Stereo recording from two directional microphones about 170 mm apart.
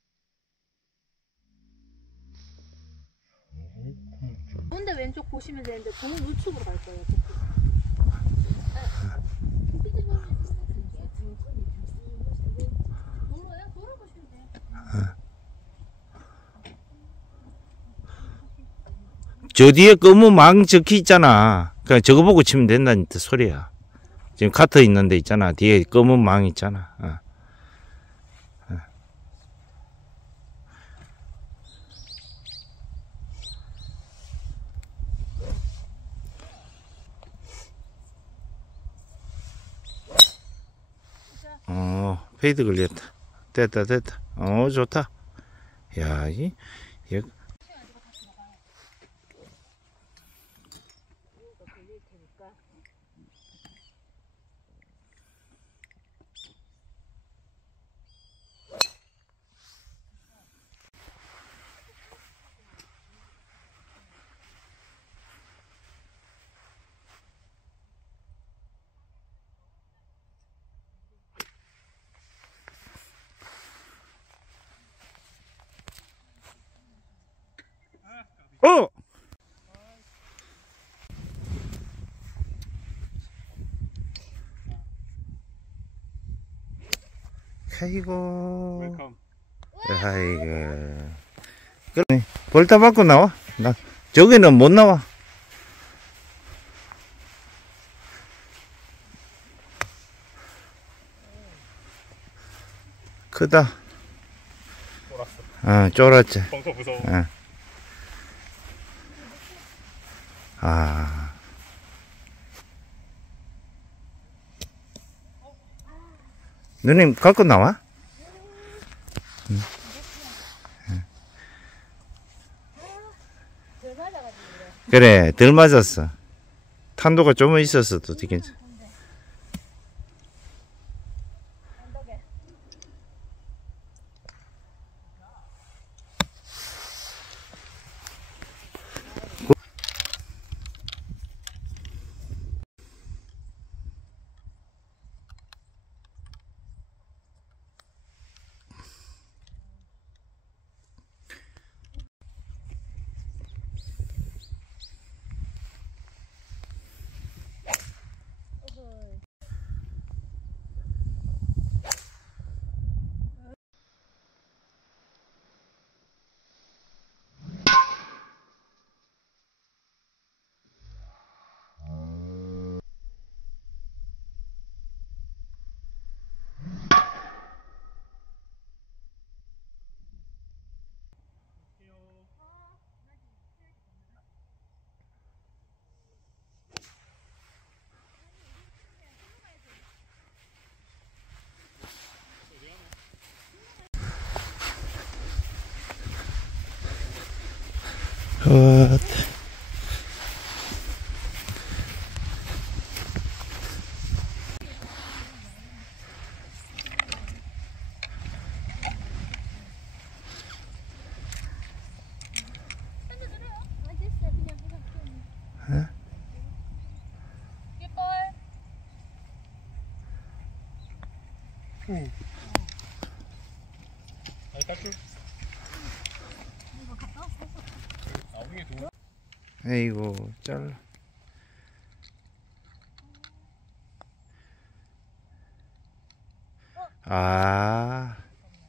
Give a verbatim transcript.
가운데 왼쪽 보시면 되는데 공은 우측으로 갈 거예요. 도로야? 도로 보시면 돼요. 저 뒤에 검은 망 적혀 있잖아. 그러니까 저거 보고 치면 된다는 소리야. 지금 카트 있는 데 있잖아. 뒤에 검은 망 있잖아. 어. 어. 어, 페이드 걸렸다. 됐다, 됐다. 어, 좋다. 야, 이, 이, 어! 아이고. 아이고. 그래. 벌타 받고 나와. 나 저기는 못 나와. 크다. 쫄았어. 어, 쫄았지. 벙커 무서워. 어. 아. 누님 갖고 나와? 응. 응. 그래, 덜 맞았어. 탄도가 좀 있었어, 또 괜찮아. 굿. 응. 아이고, 잘라. 아.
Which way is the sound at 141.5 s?
45° right (ahead or behind).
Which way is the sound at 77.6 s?
90° left.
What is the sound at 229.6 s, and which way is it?
Speech, 5° left (ahead or behind).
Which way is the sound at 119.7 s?
Centre (ahead or behind).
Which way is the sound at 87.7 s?
20° left (ahead or behind).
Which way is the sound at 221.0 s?
30° left (ahead or behind).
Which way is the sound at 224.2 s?
50° left (ahead or behind).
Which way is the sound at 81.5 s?
Centre (ahead or behind).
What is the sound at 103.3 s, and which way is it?
Speech, 20° left (ahead or behind).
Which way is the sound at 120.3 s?
25° right (ahead or behind).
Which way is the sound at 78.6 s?
5° left (ahead or behind).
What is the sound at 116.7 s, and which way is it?
Speech, 15° left (ahead or behind).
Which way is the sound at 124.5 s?
Centre (ahead or behind).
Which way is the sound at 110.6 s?
20° left (ahead or behind).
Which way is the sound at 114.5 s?
Centre (ahead or behind).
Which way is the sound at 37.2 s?
15° left (ahead or behind).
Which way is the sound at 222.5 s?
10° left (ahead or behind).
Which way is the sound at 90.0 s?
15° left (ahead or behind).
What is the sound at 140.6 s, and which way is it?
Typing, 30° right (ahead or behind).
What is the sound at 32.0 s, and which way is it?
Chirp, 60° left (ahead or behind).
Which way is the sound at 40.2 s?
10° left (ahead or behind).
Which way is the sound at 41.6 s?
5° left (ahead or behind).